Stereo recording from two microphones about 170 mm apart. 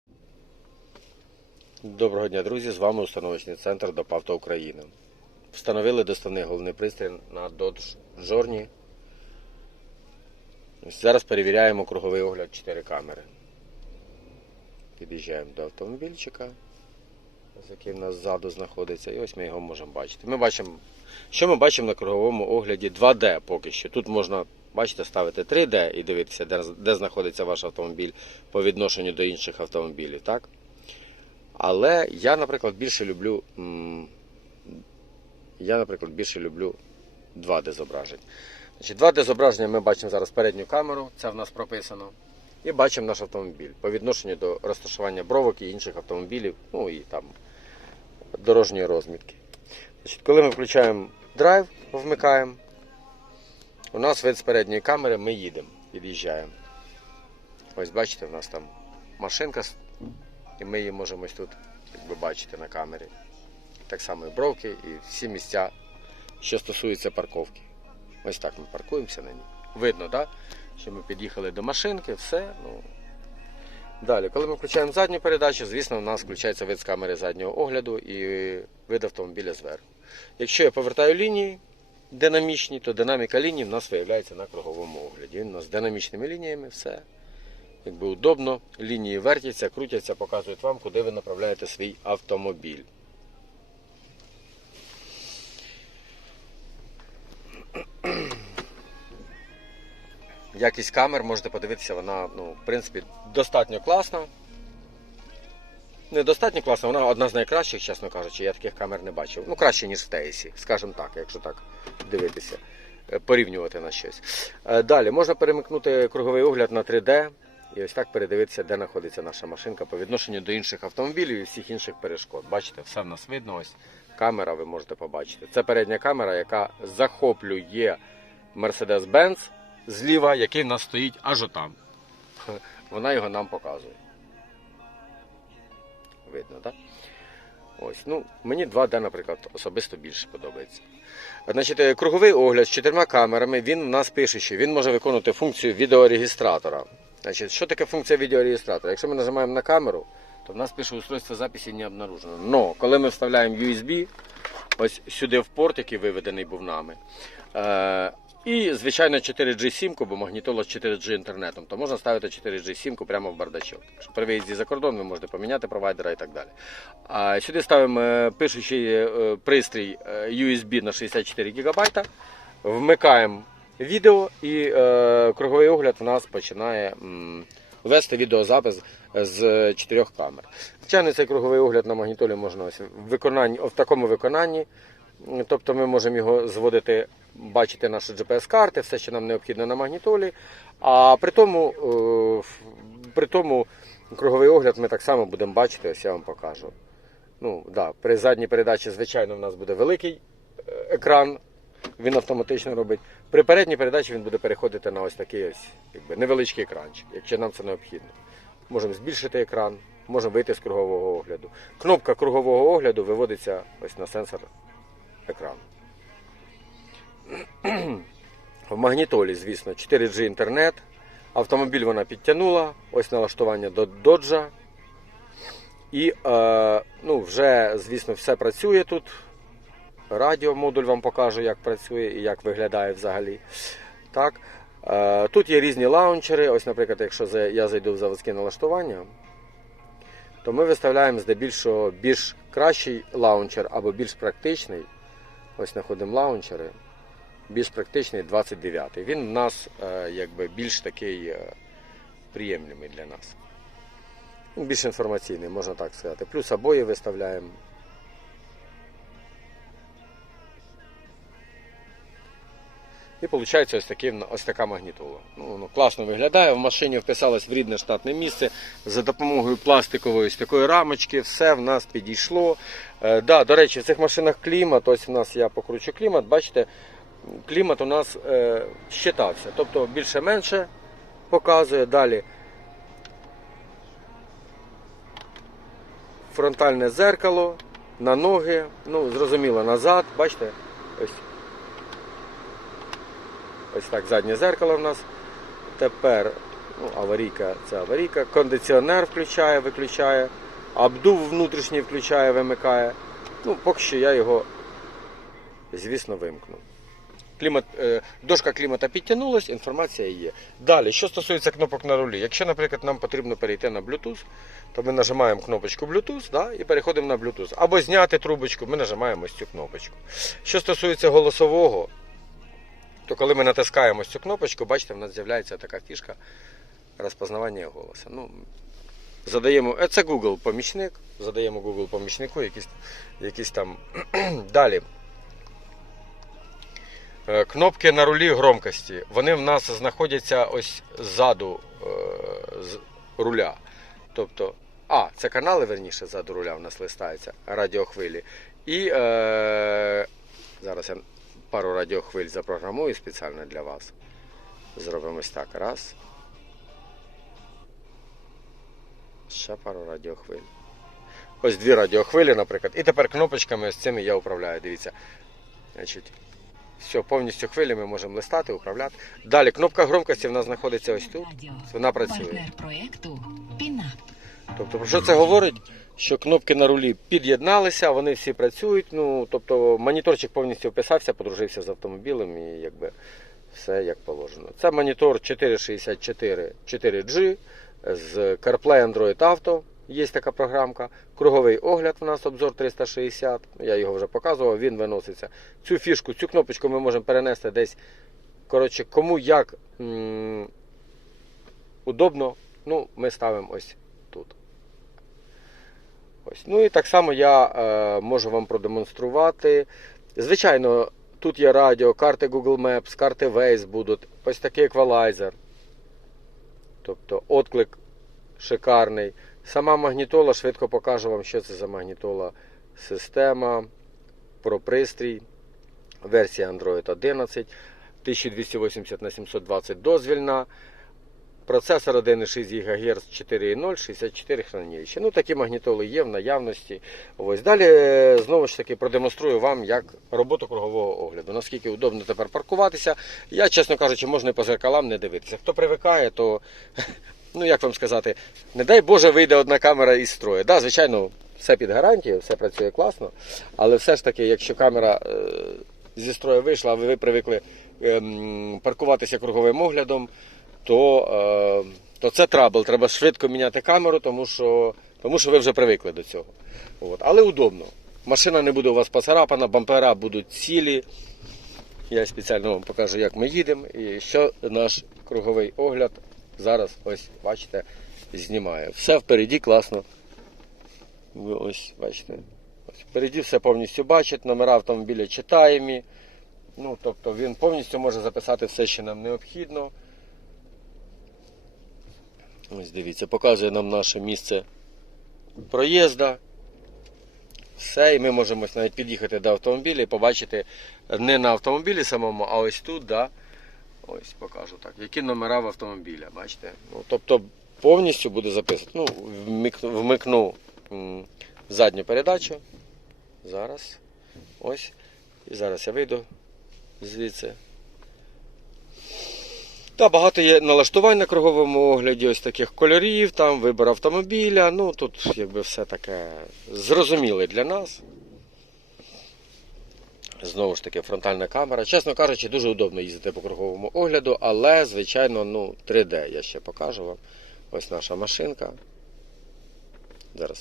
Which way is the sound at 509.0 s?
25° right (ahead or behind).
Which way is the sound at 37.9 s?
30° right (ahead or behind).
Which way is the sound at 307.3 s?
10° right (ahead or behind).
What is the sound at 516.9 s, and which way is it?
Speech, 40° right (ahead or behind).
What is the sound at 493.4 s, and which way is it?
Speech, 50° right (ahead or behind).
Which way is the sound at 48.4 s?
15° right (ahead or behind).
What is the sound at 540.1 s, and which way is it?
Speech, 50° right (ahead or behind).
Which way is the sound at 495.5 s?
35° right (ahead or behind).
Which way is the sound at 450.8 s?
40° right (ahead or behind).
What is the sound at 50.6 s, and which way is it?
Speech, 10° right (ahead or behind).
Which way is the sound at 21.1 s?
40° right (ahead or behind).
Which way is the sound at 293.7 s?
10° right (ahead or behind).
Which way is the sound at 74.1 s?
15° right (ahead or behind).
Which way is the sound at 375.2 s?
40° right (ahead or behind).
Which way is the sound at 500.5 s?
40° right (ahead or behind).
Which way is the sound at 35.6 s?
50° right (ahead or behind).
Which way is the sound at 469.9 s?
60° right (ahead or behind).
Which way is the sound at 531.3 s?
50° right (ahead or behind).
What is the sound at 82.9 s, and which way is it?
Speech, 20° right (ahead or behind).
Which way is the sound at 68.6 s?
35° right (ahead or behind).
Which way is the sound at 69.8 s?
10° right (ahead or behind).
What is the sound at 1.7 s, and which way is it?
Speech, 45° right (ahead or behind).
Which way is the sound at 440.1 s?
45° right (ahead or behind).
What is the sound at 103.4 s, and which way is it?
Speech, 40° right (ahead or behind).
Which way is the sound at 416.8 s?
15° right (ahead or behind).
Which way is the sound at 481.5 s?
50° right (ahead or behind).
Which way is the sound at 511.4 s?
35° right (ahead or behind).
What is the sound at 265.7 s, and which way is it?
Speech, 40° right (ahead or behind).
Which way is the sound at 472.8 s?
70° right (ahead or behind).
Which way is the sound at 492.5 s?
45° right (ahead or behind).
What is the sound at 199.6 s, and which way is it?
Speech, 20° right (ahead or behind).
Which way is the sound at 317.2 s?
25° right (ahead or behind).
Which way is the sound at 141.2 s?
15° right (ahead or behind).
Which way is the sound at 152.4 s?
15° left (ahead or behind).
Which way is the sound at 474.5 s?
60° right (ahead or behind).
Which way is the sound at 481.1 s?
35° right (ahead or behind).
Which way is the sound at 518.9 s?
45° right (ahead or behind).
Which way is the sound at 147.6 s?
5° right (ahead or behind).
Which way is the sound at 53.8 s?
25° right (ahead or behind).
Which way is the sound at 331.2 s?
35° right (ahead or behind).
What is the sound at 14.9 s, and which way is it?
Speech, 50° right (ahead or behind).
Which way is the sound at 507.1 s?
45° right (ahead or behind).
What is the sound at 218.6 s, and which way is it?
Speech, 15° right (ahead or behind).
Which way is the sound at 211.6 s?
15° right (ahead or behind).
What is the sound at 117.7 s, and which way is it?
Speech, 15° right (ahead or behind).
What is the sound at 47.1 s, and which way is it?
Speech, 15° right (ahead or behind).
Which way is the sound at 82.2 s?
30° right (ahead or behind).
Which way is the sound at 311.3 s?
15° right (ahead or behind).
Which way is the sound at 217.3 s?
5° right (ahead or behind).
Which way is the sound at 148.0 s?
15° right (ahead or behind).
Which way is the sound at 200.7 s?
30° right (ahead or behind).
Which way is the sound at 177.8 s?
50° right (ahead or behind).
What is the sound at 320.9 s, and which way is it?
Speech, 15° left (ahead or behind).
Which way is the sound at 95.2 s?
35° right (ahead or behind).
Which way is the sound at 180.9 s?
20° right (ahead or behind).